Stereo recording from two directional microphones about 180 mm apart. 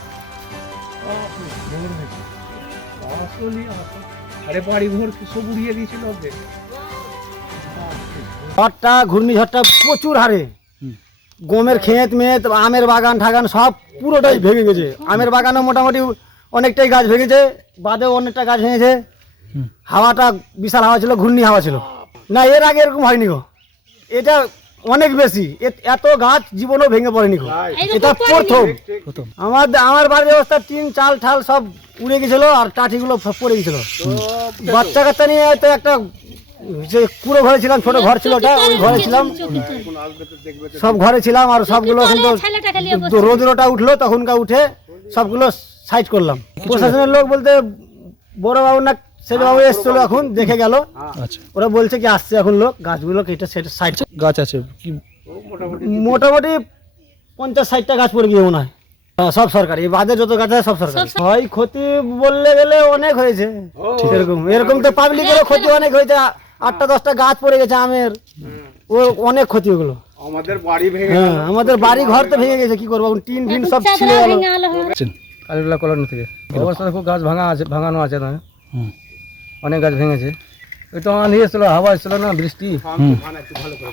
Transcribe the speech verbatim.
ঝড়টা ঘূর্ণিঝড়টা প্রচুর হারে গমের ক্ষেত মেত আমের বাগান ঠাগান সব পুরোটাই ভেঙে গেছে। আমের বাগানও মোটামুটি অনেকটাই গাছ ভেঙেছে, বাদেও অনেকটা গাছ ভেঙেছে। হাওয়াটা বিশাল হাওয়া ছিল, ঘূর্ণি হাওয়া ছিল না, এর আগে এরকম হয়নি গো। এটা অনেক বেশি, এত গাছ জীবনও ভেঙে পড়েনি গো, এটা প্রথম। আমার আমার বাড়ির অবস্থা টিন চাল ঠাল সব উড়ে গেছিল আর টাঠিগুলো সব পড়ে গেছিল। বাচ্চা কাচ্চা নিয়ে তো একটা যে পুরো ঘরে ছিলাম, ছোট ঘর ছিল ওটা, ওই ঘরে ছিলাম, সব ঘরে ছিলাম। আর সবগুলো কিন্তু রোদটা উঠলো তখনকার উঠে সবগুলো সাইড করলাম। প্রশাসনের লোক বলতে বড় বাবু না সেটা বাবু এসছিল, এখন দেখে গেল। ওরা বলছে কি আসছে এখন লোক, গাছগুলো কেটে সাইড। গাছ আছে কি মোটামুটি পঞ্চাশ ষাটটা গাছ পড়ে গিয়ে মনে হয়, সব সরকারি। বাদে যত গাছ আছে সব সরকারি। হয় ক্ষতি বললে গেলে অনেক হয়েছে, এরকম এরকম তো পাবলিকেরও ক্ষতি অনেক হয়েছে। আটটা দশটা গাছ পড়ে গেছে আমের, ও অনেক ক্ষতি ওগুলো। আমাদের বাড়ি ভেঙে হ্যাঁ আমাদের বাড়ি ঘর তো ভেঙে গেছে, কি করবো, টিন ফিন সব ছিঁড়ে গেল। কালীতলা কলোনি থেকে অবস্থা খুব গাছ ভাঙা আছে, ভাঙানো আছে না, অনেক গাছ ভেঙেছে। ওই তো নিয়ে এসেছিল, হাওয়া এসেছিল না, বৃষ্টি।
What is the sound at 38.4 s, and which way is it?
Speech, 40° left (ahead or behind).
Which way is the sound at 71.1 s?
25° left (ahead or behind).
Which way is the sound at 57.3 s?
30° left (ahead or behind).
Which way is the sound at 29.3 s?
20° left (ahead or behind).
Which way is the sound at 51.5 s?
20° left (ahead or behind).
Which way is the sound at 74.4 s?
55° left (ahead or behind).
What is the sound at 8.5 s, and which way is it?
A man's voice, 25° left (ahead or behind).